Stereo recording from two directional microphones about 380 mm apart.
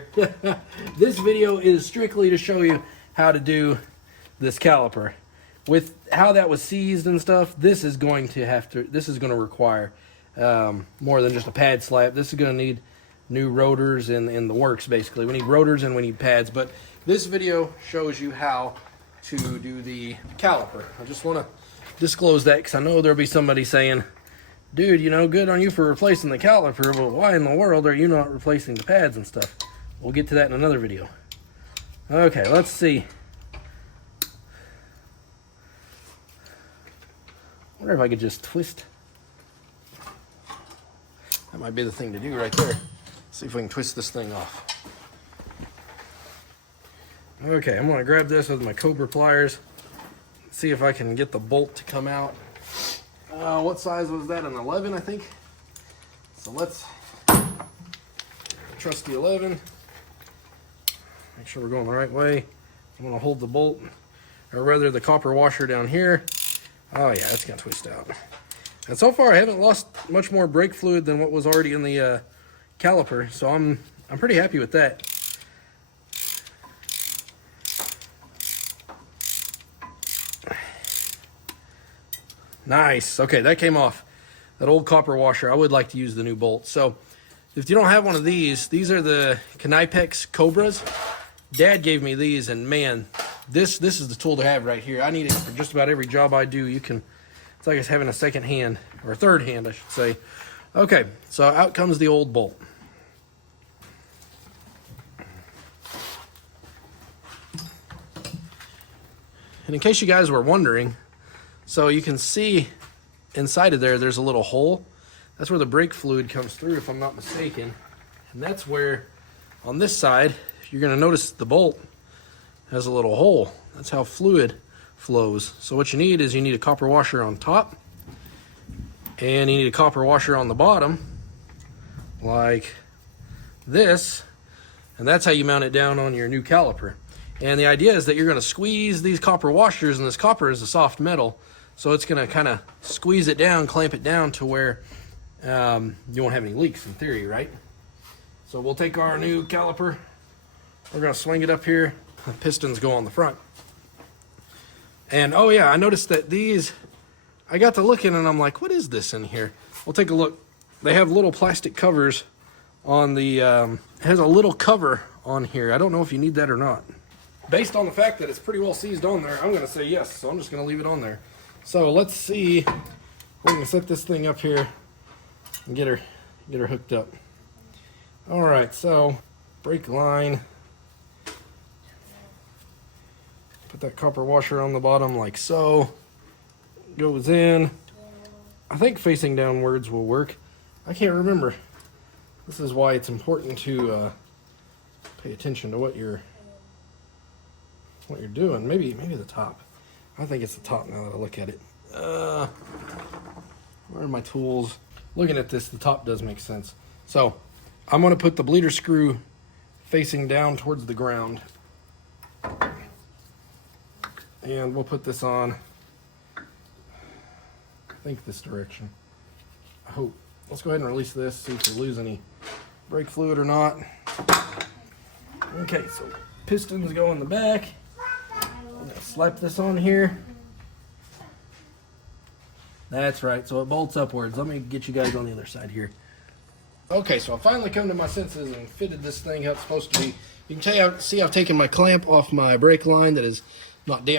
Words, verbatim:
This video is strictly to show you how to do this caliper. With how that was seized and stuff, this is going to have to, this is going to require um, more than just a pad slap. This is going to need new rotors in, in the works, basically. We need rotors and we need pads, but this video shows you how to do the caliper. I just want to disclose that because I know there'll be somebody saying, dude, you know, good on you for replacing the caliper, but why in the world are you not replacing the pads and stuff? We'll get to that in another video. Okay, let's see. I wonder if I could just twist. That might be the thing to do right there. See if we can twist this thing off. Okay, I'm gonna grab this with my Cobra pliers. See if I can get the bolt to come out. Uh, what size was that? An eleven, I think. So let's trust the eleven. Make sure we're going the right way. I'm gonna hold the bolt, or rather the copper washer down here. Oh yeah, it's gonna twist out. And so far I haven't lost much more brake fluid than what was already in the uh, caliper, so I'm I'm pretty happy with that. Nice. Okay, that came off. That old copper washer. I would like to use the new bolt. So if you don't have one of these, these are the Knipex Cobras. Dad gave me these, and man, this this is the tool to have right here. I need it for just about every job I do. You can, it's like it's having a second hand, or a third hand, I should say. Okay, so out comes the old bolt. And in case you guys were wondering, so you can see inside of there, there's a little hole. That's where the brake fluid comes through, if I'm not mistaken. And that's where, on this side, you're gonna notice the bolt has a little hole. That's how fluid flows. So what you need is you need a copper washer on top, and you need a copper washer on the bottom, like this. And that's how you mount it down on your new caliper. And the idea is that you're gonna squeeze these copper washers, and this copper is a soft metal, so it's gonna kind of squeeze it down, clamp it down to where um, you won't have any leaks in theory, right? So we'll take our new caliper, we're gonna swing it up here, the pistons go on the front. And oh yeah, I noticed that these, I got to looking and I'm like, what is this in here? We'll take a look. They have little plastic covers on the, um, it has a little cover on here. I don't know if you need that or not. Based on the fact that it's pretty well seized on there, I'm gonna say yes, so I'm just gonna leave it on there. So let's see, we're gonna set this thing up here and get her, get her hooked up. All right, so brake line. Put that copper washer on the bottom like so. Goes in. I think facing downwards will work. I can't remember. This is why it's important to uh, pay attention to what you're what you're doing. Maybe maybe the top. I think it's the top now that I look at it. Uh, where are my tools? Looking at this, the top does make sense. So I'm going to put the bleeder screw facing down towards the ground. And we'll put this on, I think this direction. I hope. Let's go ahead and release this, see if we lose any brake fluid or not. Okay, so pistons go in the back. I'm gonna slap this on here. That's right, so it bolts upwards. Let me get you guys on the other side here. Okay, so I finally come to my senses and fitted this thing how it's supposed to be. You can tell, see I've taken my clamp off my brake line that is not damaged.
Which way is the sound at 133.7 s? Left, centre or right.
Centre.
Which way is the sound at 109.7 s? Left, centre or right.
Centre.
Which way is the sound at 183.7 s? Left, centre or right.
Centre.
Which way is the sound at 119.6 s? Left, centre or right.
Centre.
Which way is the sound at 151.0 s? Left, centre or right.
Left.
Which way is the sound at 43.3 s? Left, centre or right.
Centre.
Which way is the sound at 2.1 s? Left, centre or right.
Left.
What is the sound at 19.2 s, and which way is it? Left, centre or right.
Speech, centre.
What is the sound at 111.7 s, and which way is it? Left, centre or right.
Speech, centre.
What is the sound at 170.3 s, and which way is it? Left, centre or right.
Speech, left.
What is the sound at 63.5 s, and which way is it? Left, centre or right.
Speech, left.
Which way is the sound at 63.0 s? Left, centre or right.
Left.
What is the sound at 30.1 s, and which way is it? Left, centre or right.
Speech, left.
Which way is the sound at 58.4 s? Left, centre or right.
Centre.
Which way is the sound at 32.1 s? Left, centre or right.
Left.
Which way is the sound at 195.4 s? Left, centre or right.
Centre.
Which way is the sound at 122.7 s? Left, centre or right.
Centre.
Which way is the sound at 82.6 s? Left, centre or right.
Left.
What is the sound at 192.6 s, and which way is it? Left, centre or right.
Speech, left.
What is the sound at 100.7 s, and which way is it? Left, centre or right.
Speech, left.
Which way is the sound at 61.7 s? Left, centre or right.
Left.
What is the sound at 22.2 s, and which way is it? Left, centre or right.
Speech, centre.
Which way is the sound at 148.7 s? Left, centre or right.
Left.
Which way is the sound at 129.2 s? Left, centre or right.
Centre.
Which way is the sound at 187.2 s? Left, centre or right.
Left.